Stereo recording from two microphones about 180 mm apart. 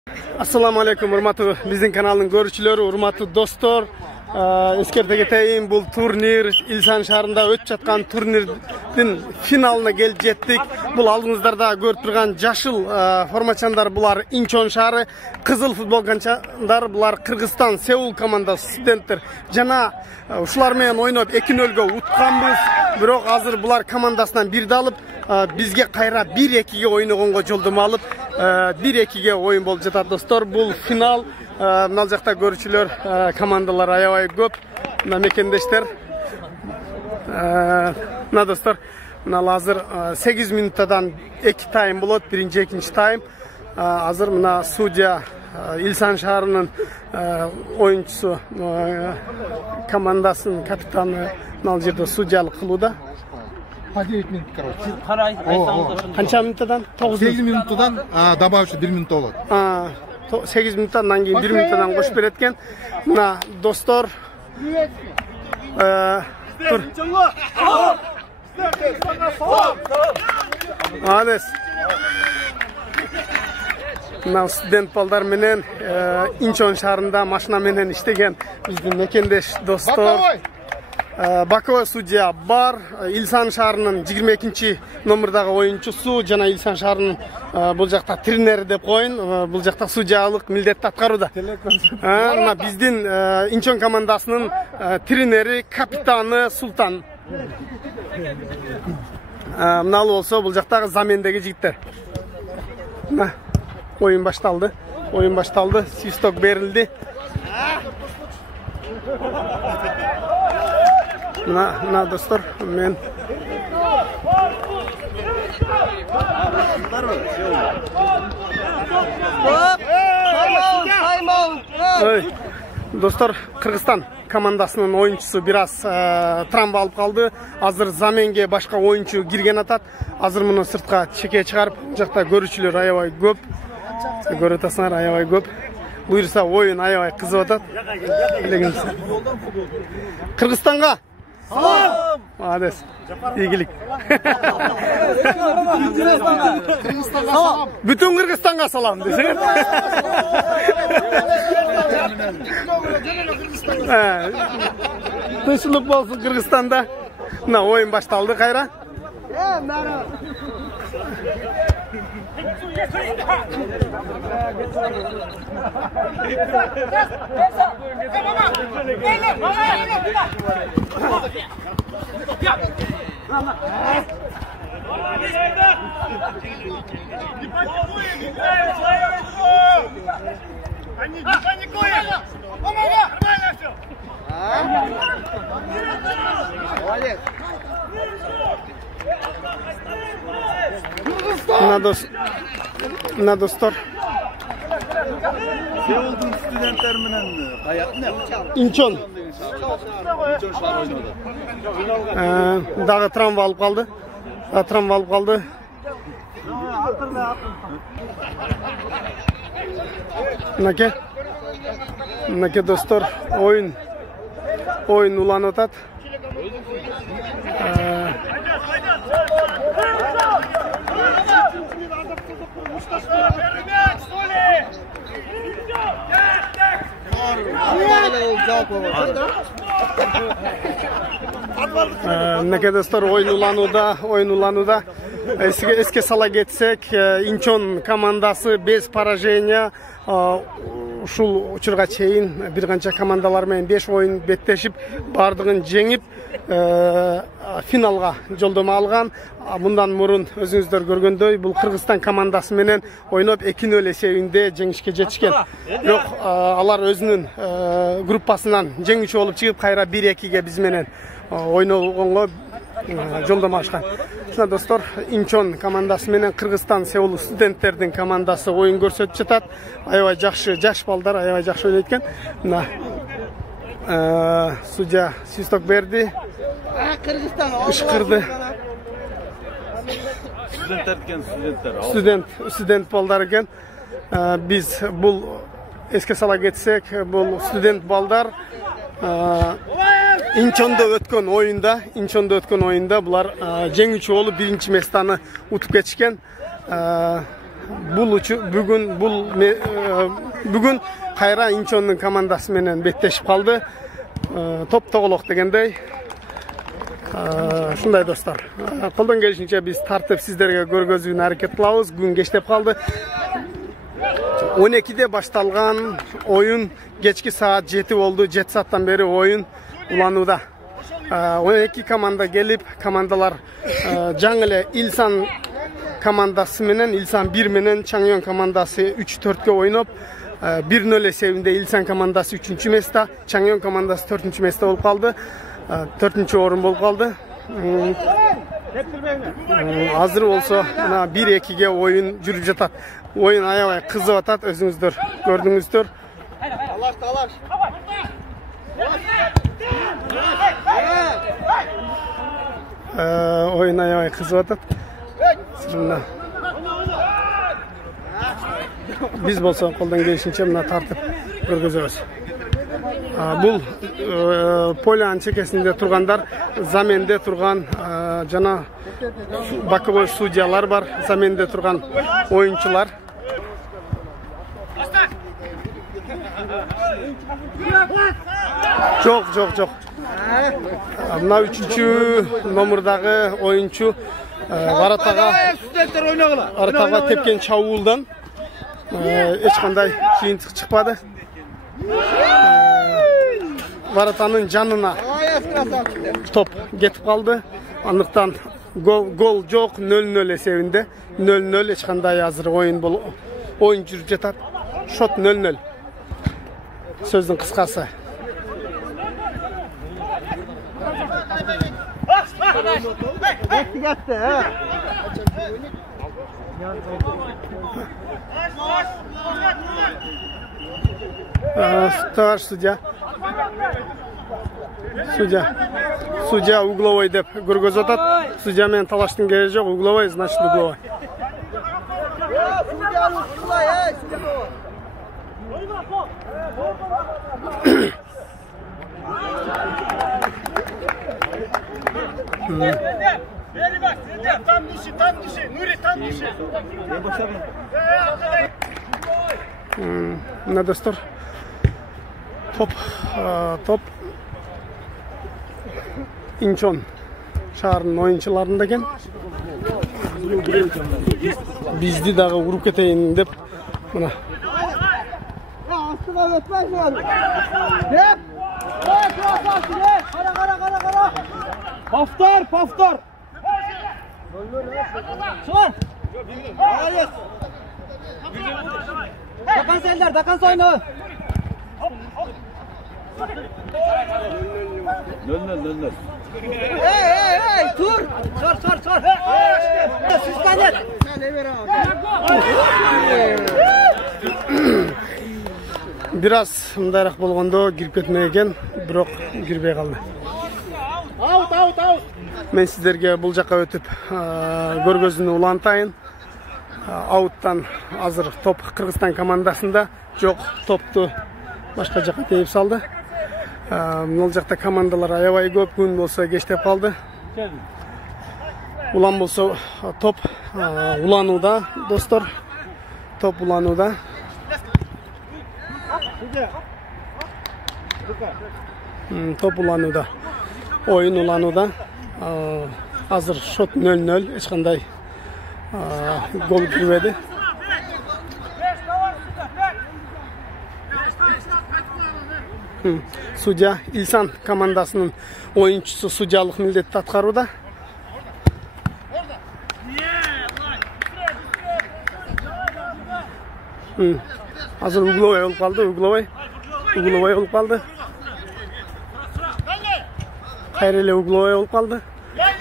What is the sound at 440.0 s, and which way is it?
Music, 20° right (ahead or behind).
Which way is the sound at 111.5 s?
15° left (ahead or behind).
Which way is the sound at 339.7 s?
25° left (ahead or behind).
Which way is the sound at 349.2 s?
35° right (ahead or behind).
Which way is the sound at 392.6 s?
90° left.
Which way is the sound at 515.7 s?
20° left (ahead or behind).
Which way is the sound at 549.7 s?
90° left.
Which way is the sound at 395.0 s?
70° left (ahead or behind).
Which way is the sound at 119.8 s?
50° left (ahead or behind).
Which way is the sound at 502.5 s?
20° left (ahead or behind).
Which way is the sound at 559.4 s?
40° left (ahead or behind).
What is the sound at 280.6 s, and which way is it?
Speech, 45° left (ahead or behind).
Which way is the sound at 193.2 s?
20° left (ahead or behind).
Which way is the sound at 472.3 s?
40° right (ahead or behind).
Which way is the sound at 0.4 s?
20° left (ahead or behind).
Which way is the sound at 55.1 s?
20° right (ahead or behind).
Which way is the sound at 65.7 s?
15° left (ahead or behind).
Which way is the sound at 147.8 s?
15° left (ahead or behind).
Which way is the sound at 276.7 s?
65° left (ahead or behind).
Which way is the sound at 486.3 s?
55° left (ahead or behind).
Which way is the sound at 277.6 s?
20° left (ahead or behind).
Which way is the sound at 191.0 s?
35° right (ahead or behind).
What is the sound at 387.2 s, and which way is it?
A man's voice, 35° left (ahead or behind).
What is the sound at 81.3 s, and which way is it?
A man's voice, 20° left (ahead or behind).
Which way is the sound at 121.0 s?
25° left (ahead or behind).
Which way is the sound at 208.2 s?
50° left (ahead or behind).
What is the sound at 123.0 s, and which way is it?
Speech, 10° left (ahead or behind).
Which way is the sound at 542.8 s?
20° left (ahead or behind).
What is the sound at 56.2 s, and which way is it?
Speech, 35° left (ahead or behind).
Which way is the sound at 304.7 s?
20° left (ahead or behind).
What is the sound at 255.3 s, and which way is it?
A man's voice, 45° right (ahead or behind).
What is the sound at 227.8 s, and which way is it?
A man's voice, 80° left.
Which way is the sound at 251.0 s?
Centre (ahead or behind).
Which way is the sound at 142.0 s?
15° left (ahead or behind).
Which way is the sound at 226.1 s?
55° right (ahead or behind).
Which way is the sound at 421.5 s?
25° left (ahead or behind).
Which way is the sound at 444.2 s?
90° left.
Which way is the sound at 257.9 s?
30° left (ahead or behind).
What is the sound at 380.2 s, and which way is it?
Speech, 75° left (ahead or behind).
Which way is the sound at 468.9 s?
35° right (ahead or behind).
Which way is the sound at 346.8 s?
65° left (ahead or behind).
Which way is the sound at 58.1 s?
90° left.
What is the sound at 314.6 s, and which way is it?
Speech, 20° left (ahead or behind).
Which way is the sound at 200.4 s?
85° left.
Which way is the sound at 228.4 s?
50° left (ahead or behind).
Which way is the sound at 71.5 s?
90° left.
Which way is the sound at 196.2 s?
45° right (ahead or behind).